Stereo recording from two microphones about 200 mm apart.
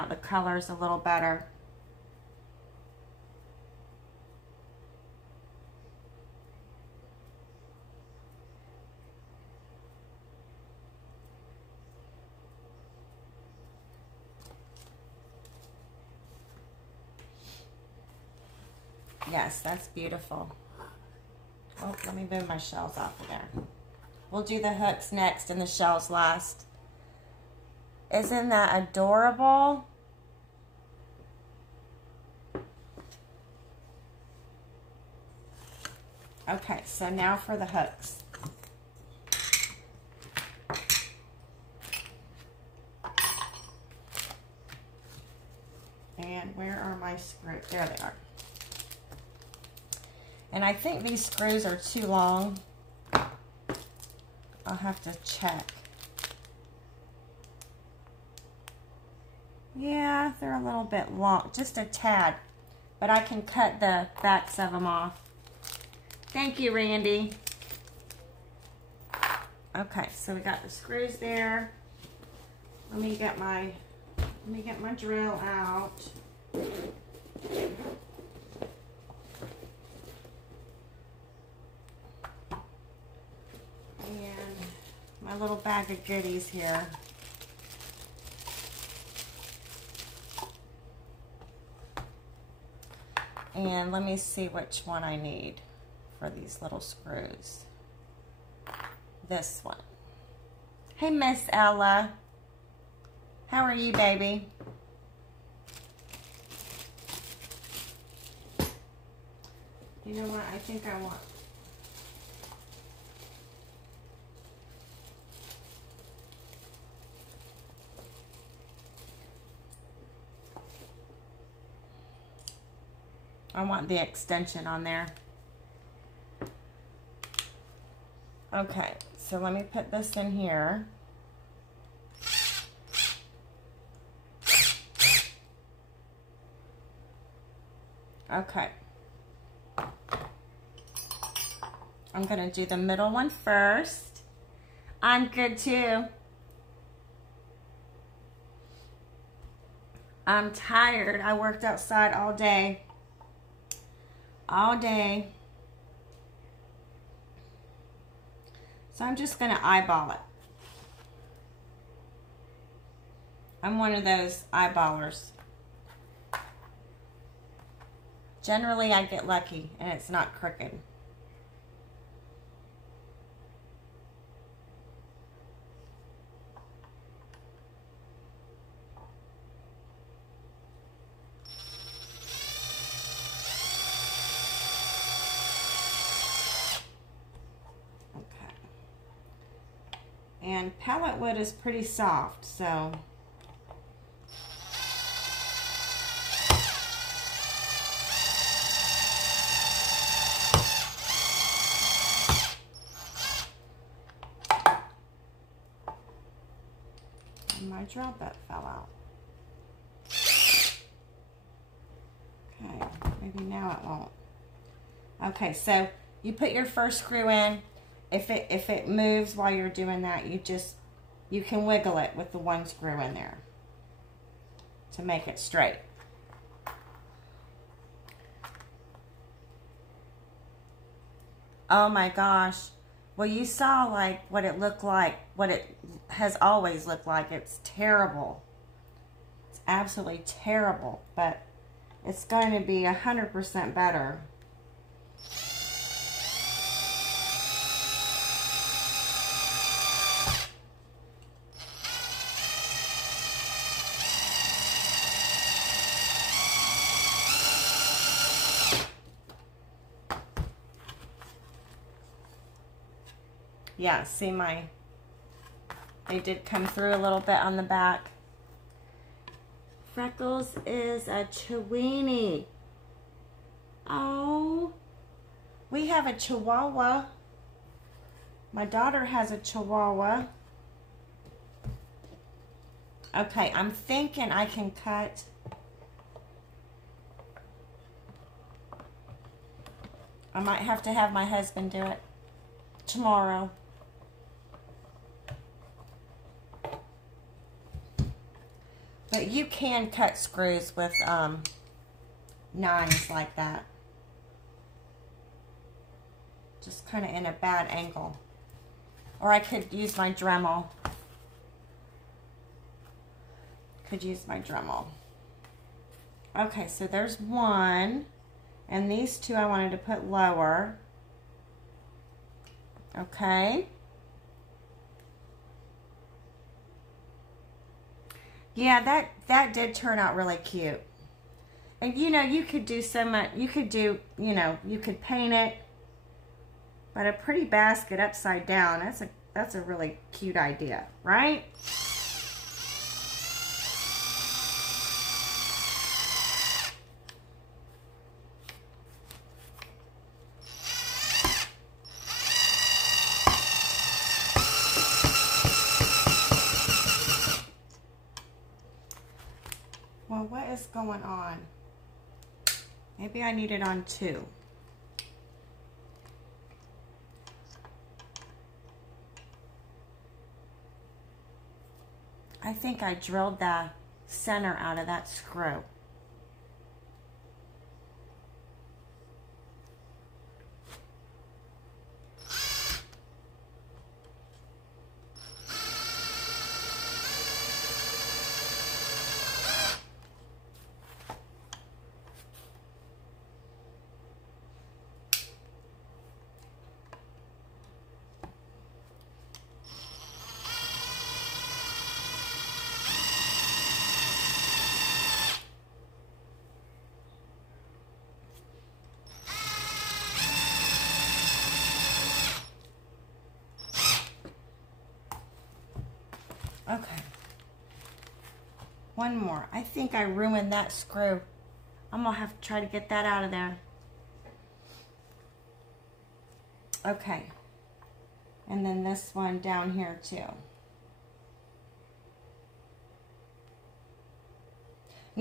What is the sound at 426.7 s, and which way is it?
Speech, 20° right (ahead or behind).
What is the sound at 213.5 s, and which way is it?
Speech, 25° right (ahead or behind).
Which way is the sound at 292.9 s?
20° right (ahead or behind).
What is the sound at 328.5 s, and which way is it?
A woman's voice, 10° right (ahead or behind).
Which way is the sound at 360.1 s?
25° right (ahead or behind).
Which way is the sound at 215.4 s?
25° right (ahead or behind).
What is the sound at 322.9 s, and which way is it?
Speech, 20° right (ahead or behind).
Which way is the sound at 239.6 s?
20° right (ahead or behind).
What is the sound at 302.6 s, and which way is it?
Speech, 25° right (ahead or behind).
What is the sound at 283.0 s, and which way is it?
Speech, 20° right (ahead or behind).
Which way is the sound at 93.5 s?
20° right (ahead or behind).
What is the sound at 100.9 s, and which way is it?
A woman's voice, 10° right (ahead or behind).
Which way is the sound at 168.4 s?
15° right (ahead or behind).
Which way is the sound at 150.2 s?
10° right (ahead or behind).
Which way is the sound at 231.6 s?
20° right (ahead or behind).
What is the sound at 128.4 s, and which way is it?
Speech, 20° right (ahead or behind).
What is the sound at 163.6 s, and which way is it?
A woman's voice, 25° right (ahead or behind).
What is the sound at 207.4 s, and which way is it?
Speech, 25° right (ahead or behind).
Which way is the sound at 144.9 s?
Centre (ahead or behind).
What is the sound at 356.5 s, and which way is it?
Vehicle, 15° right (ahead or behind).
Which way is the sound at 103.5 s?
20° right (ahead or behind).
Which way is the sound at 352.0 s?
15° right (ahead or behind).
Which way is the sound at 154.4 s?
25° right (ahead or behind).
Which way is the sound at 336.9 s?
15° right (ahead or behind).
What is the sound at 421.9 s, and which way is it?
Speech, 5° right (ahead or behind).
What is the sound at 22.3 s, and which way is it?
Speech, 30° right (ahead or behind).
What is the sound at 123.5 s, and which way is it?
Speech, 25° right (ahead or behind).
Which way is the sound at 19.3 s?
25° right (ahead or behind).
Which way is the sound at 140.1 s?
15° right (ahead or behind).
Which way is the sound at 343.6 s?
15° right (ahead or behind).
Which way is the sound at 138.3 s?
20° right (ahead or behind).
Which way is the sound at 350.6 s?
20° right (ahead or behind).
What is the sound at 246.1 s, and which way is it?
Dental drill, 20° right (ahead or behind).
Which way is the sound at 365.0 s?
15° right (ahead or behind).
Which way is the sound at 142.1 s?
25° right (ahead or behind).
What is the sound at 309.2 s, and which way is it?
Speech, 25° right (ahead or behind).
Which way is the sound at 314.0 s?
25° right (ahead or behind).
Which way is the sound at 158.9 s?
25° right (ahead or behind).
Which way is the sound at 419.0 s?
20° right (ahead or behind).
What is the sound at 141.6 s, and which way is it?
Cutlery, 5° right (ahead or behind).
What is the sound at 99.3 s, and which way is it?
A woman's voice, 15° right (ahead or behind).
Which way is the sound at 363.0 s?
20° right (ahead or behind).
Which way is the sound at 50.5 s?
20° right (ahead or behind).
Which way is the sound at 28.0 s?
15° right (ahead or behind).